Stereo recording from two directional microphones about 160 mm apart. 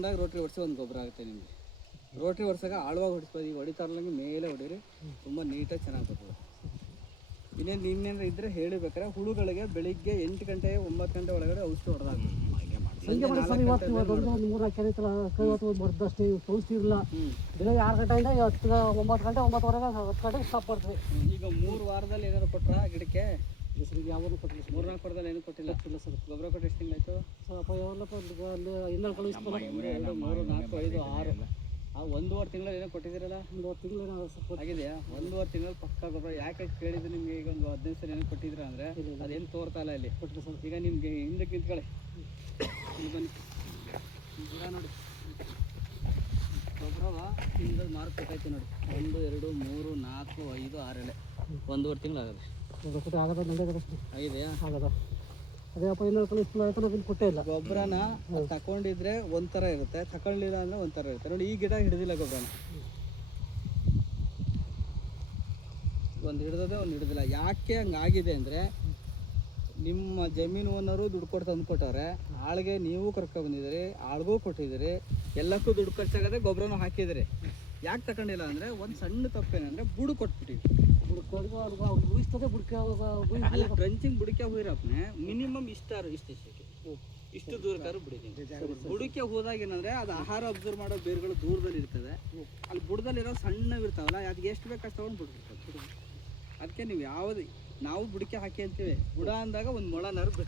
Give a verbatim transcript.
Rotary ಹೊಡಿಸಿ ಒಂದು ಗೊಬ್ಬರ ಆಗುತ್ತೆ ನಿಮಗೆ. ರೋಟ್ರಿ ಹೊಡ್ಸಾಗ ಆಳವಾಗಿ ಹೊಡಿಸ್ಬೋದು, ಈಗ ಹೊಡಿತಾರಲ್ಲಂಗೆ ಮೇಲೆ ಹೊಡೀರಿ ತುಂಬ ನೀಟಾಗಿ ಚೆನ್ನಾಗಿ ಬರ್ತದೆ. ಇನ್ನೇನು ಇನ್ನೇನಾರು ಇದ್ದರೆ ಹೇಳಿಬೇಕಾರೆ ಹುಳುಗಳಿಗೆ ಬೆಳಿಗ್ಗೆ ಎಂಟು ಗಂಟೆ ಒಂಬತ್ತು ಗಂಟೆ ಒಳಗಡೆ ಔಷಧಿ ಹೊಡೆದಾಗ್ತದೆ. ಮೂರು ಕೆರೆ ಹೊಡೆದಷ್ಟೇ ಔಷಧಿ ಇಲ್ಲ. ಬೆಳಗ್ಗೆ ಆರು ಗಂಟೆಯಿಂದ ಹತ್ತು ಒಂಬತ್ತು ಗಂಟೆ ಒಂಬತ್ತುವರೆಗೆ ಹತ್ತು ಗಂಟೆಗೆ ಸ್ಟಾಪ್ ಮಾಡ್ತೀವಿ. ಈಗ ಮೂರು ವಾರದಲ್ಲಿ ಏನಾದ್ರು ಕೊಟ್ಟರೆ ಗಿಡಕ್ಕೆ ಹೆಸರಿಗೆ ಯಾವಾಗಲೂ ಕೊಟ್ಟಿಲ್ಲ. ಮೂರು ನಾಲ್ಕು ವಾರದಲ್ಲಿ ಏನೂ ಕೊಟ್ಟಿಲ್ಲ ಇಲ್ಲ ಸರ್. ಗೊಬ್ಬರ ಕೊಟ್ಟು ಎಷ್ಟು ತಿಂಗಳಾಯಿತು? ಸ್ವಲ್ಪ ಯಾವಾಗಲೂ ಅಲ್ಲಿ ಇನ್ನೊಂದು ಕಳಿಸ್ತಾರೆ ಮೂರು ನಾಲ್ಕು ಐದು ಆರು ಆ ಒಂದೂವರೆ ತಿಂಗಳಲ್ಲಿ ಏನೋ ಕೊಟ್ಟಿದ್ದೀರಲ್ಲ? ಒಂದೂವರೆ ತಿಂಗಳು ಏನೋ ಆಗಿದೆಯಾ? ಒಂದೂವರೆ ತಿಂಗಳಲ್ಲಿ ಪಕ್ಕ ಗೊಬ್ಬರ. ಯಾಕೆ ಕೇಳಿದ್ದು ನಿಮಗೆ ಈಗ ಒಂದು ಹದಿನೈದು ಸಲ ಏನೋ ಕೊಟ್ಟಿದ್ದೀರಾ ಅಂದರೆ ಅದೇನು ತೋರ್ತಾ ಇಲ್ಲ ಇಲ್ಲಿ ಕೊಟ್ಟರೆ ಸರ್. ಈಗ ನಿಮಗೆ ಹಿಂದಕ್ಕೆ ನಿಂತ್ಕೊಳ್ಳಿ, ಇಲ್ಲಿ ಬನ್ನಿ ಗಿಡ ನೋಡಿ. ಗೊಬ್ಬರವ ತಿಂಗಳು ಮಾರ್ಕ್ ಕೊಟ್ಟಾಯ್ತು ನೋಡಿ. ಒಂದು ಎರಡು ಮೂರು ನಾಲ್ಕು ಐದು ಆರು ಎಳೆ ಒಂದೂವರೆ ತಿಂಗಳು ಆಗೋದು. ಆಗದ ಆಗಿದೆಯಾ? ಆಗದ ಅದೇ ಅಪ್ಪ ಇನ್ನೊಂದು ಕಳಿಸ್ತಾ ಆಯ್ತು ನಾವು ಕೊಟ್ಟೇ ಇಲ್ಲ. ಗೊಬ್ಬರನ ತಗೊಂಡಿದ್ರೆ ಒಂಥರ ಇರುತ್ತೆ, ತಗೊಳ್ಳಿಲ್ಲ ಅಂದರೆ ಒಂಥರ ಇರುತ್ತೆ ನೋಡಿ. ಈ ಗಿಡ ಹಿಡಿದಿಲ್ಲ ಗೊಬ್ಬರನ, ಒಂದು ಹಿಡಿದದೆ ಒಂದು ಹಿಡಿದಿಲ್ಲ. ಯಾಕೆ ಹಂಗಾಗಿದೆ ಅಂದರೆ ನಿಮ್ಮ ಜಮೀನು ಓನರು ದುಡ್ಡು ಕೊಟ್ಟು ತಂದು ಕೊಟ್ಟವ್ರೆ, ಆಳಿಗೆ ನೀವು ಕರ್ಕೊಂಡು ಬಂದಿದ್ದೀರಿ, ಆಳ್ಗೂ ಕೊಟ್ಟಿದ್ದೀರಿ, ಎಲ್ಲಕ್ಕೂ ದುಡ್ಡು ಖರ್ಚಾಗದೆ ಗೊಬ್ಬರನೂ ಹಾಕಿದಿರಿ. ಯಾಕೆ ತಗೊಂಡಿಲ್ಲ ಅಂದರೆ ಒಂದು ಸಣ್ಣ ತಪ್ಪೇನಂದರೆ ಬುಡು ಕೊಟ್ಬಿಟ್ಟಿವಿ. ಬುಡಿಸ್ತದೆ ಬುಡಕೆ ಅಲ್ಲಿ ಕ್ರಂಚಿಂಗ್ ಬುಡಕೆ ಹೋಗಿರಪ್ಪನೆ ಮಿನಿಮಮ್ ಇಷ್ಟಾರು ಇಷ್ಟಕ್ಕೆ ಇಷ್ಟು ದೂರಕ್ಕಾರು ಬಿಡಿದ್ದೀನಿ. ಬುಡಕೆ ಹೋದಾಗ ಏನಂದರೆ ಅದು ಆಹಾರ ಅಬ್ಸರ್ವ್ ಮಾಡೋ ಬೇರುಗಳು ದೂರದಲ್ಲಿ ಇರ್ತದೆ. ಅಲ್ಲಿ ಬುಡದಲ್ಲಿರೋ ಸಣ್ಣವಿರ್ತಾವಲ್ಲ, ಅದಕ್ಕೆ ಎಷ್ಟು ಬೇಕು ಅಷ್ಟು ತೊಗೊಂಡು ಬಿಡ್ಬೇಕು. ಅದಕ್ಕೆ ನೀವು ಯಾವುದು ನಾವು ಬುಡಕೆ ಹಾಕಿ ಅಂತೀವಿ, ಬುಡ ಅಂದಾಗ ಒಂದು ಮೊಳ ನರು ಬಿಟ್ಟು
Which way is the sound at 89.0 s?
10° left (ahead or behind).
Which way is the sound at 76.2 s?
10° left (ahead or behind).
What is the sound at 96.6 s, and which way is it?
Speech, 15° left (ahead or behind).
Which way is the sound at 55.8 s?
30° left (ahead or behind).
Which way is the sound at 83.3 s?
20° left (ahead or behind).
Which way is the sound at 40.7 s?
15° left (ahead or behind).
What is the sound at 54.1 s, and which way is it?
Speech, 30° left (ahead or behind).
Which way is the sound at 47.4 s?
60° right (ahead or behind).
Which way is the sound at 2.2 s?
25° left (ahead or behind).